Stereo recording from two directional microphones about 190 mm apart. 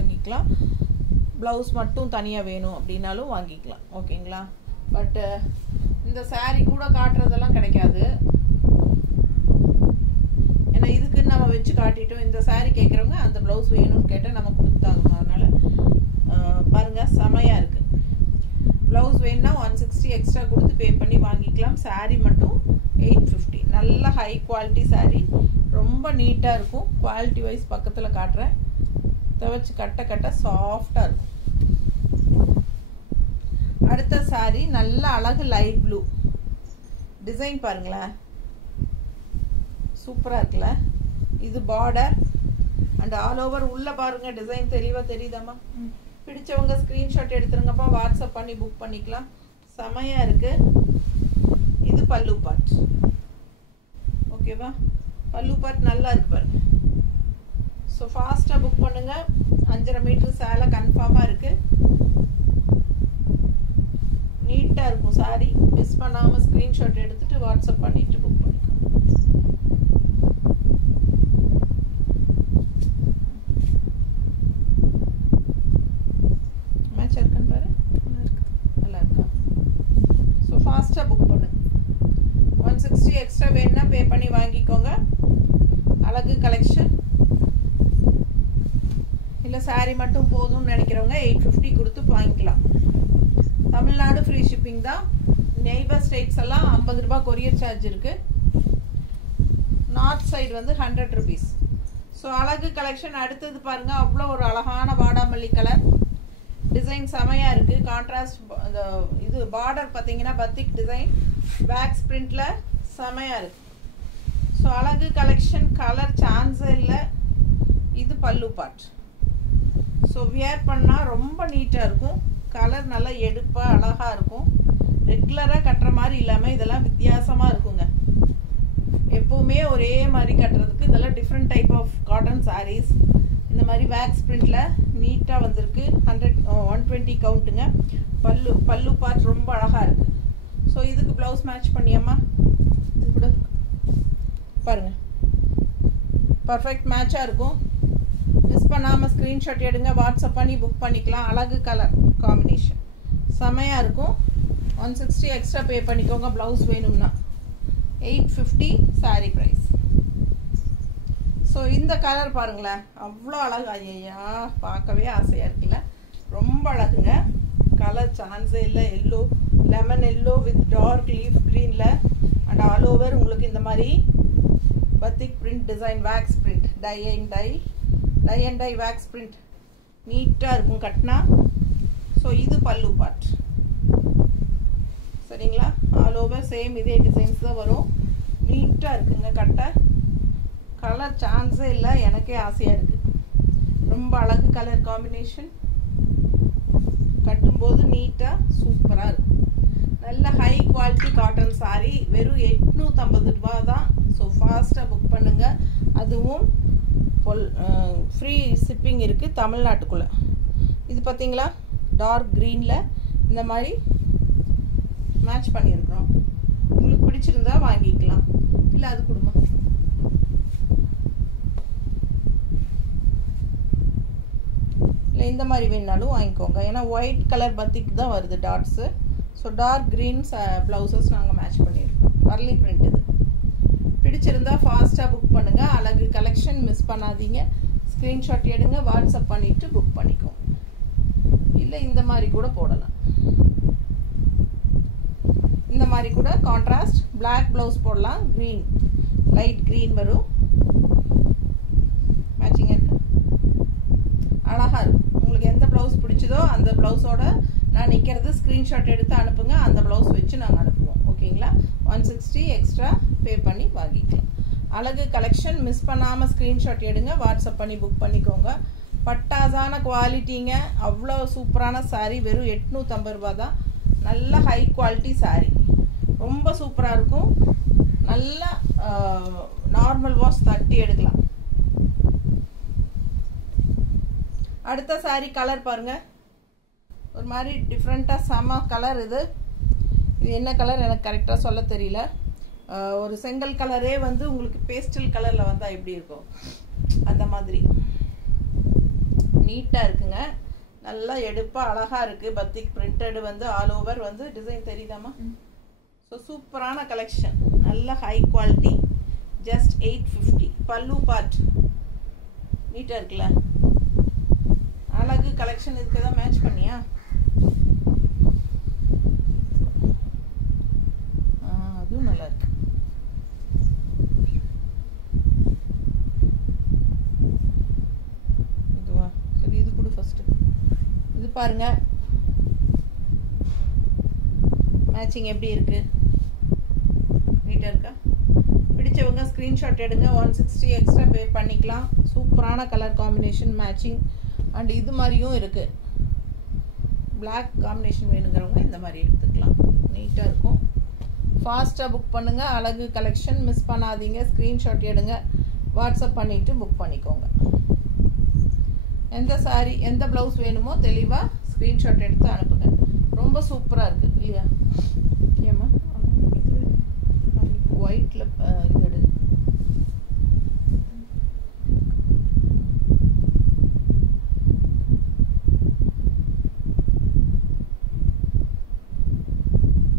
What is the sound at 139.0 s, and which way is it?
A woman's voice, 10° right (ahead or behind).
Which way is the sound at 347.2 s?
15° right (ahead or behind).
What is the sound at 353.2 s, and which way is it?
A woman's voice, 25° right (ahead or behind).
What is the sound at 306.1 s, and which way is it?
A woman's voice, 10° right (ahead or behind).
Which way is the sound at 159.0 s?
10° right (ahead or behind).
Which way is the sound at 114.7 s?
10° right (ahead or behind).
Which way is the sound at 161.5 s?
15° right (ahead or behind).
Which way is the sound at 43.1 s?
15° right (ahead or behind).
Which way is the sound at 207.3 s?
20° right (ahead or behind).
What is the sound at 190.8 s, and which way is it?
A woman's voice, 10° right (ahead or behind).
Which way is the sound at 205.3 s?
15° right (ahead or behind).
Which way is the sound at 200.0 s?
15° right (ahead or behind).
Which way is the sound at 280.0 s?
15° right (ahead or behind).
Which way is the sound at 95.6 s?
15° right (ahead or behind).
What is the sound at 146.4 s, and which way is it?
Speech, 20° right (ahead or behind).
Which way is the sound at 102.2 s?
10° right (ahead or behind).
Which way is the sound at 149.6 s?
20° right (ahead or behind).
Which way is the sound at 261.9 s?
15° right (ahead or behind).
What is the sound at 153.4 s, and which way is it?
Speech, 20° right (ahead or behind).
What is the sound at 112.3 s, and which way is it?
A woman's voice, 10° right (ahead or behind).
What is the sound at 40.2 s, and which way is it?
Speech, 15° right (ahead or behind).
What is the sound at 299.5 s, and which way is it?
A woman's voice, 15° right (ahead or behind).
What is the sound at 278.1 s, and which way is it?
A woman's voice, 15° right (ahead or behind).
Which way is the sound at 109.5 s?
15° right (ahead or behind).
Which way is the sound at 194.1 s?
10° right (ahead or behind).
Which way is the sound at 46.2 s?
10° right (ahead or behind).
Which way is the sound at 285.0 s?
15° right (ahead or behind).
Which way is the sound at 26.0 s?
15° right (ahead or behind).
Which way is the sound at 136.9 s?
15° right (ahead or behind).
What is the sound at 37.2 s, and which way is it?
Speech, 15° right (ahead or behind).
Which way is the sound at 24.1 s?
5° right (ahead or behind).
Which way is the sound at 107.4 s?
15° right (ahead or behind).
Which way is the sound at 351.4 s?
15° right (ahead or behind).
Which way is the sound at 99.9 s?
10° right (ahead or behind).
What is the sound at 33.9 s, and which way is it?
Speech, 15° right (ahead or behind).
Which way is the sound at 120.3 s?
15° right (ahead or behind).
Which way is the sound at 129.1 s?
15° right (ahead or behind).